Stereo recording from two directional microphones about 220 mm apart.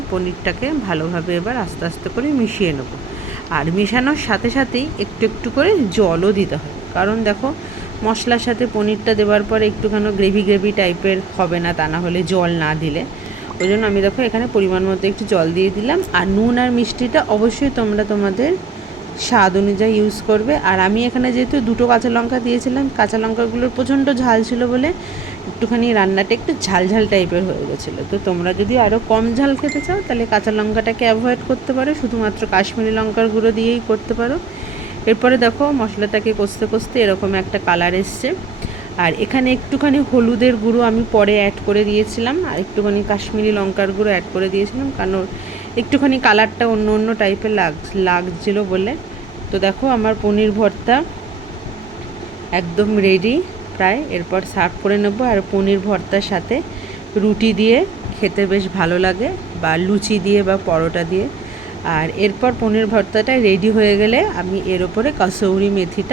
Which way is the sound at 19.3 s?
15° right (ahead or behind).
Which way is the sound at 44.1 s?
10° right (ahead or behind).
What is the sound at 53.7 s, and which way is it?
Speech, 10° right (ahead or behind).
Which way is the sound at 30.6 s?
5° right (ahead or behind).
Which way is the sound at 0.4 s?
10° right (ahead or behind).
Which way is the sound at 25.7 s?
10° right (ahead or behind).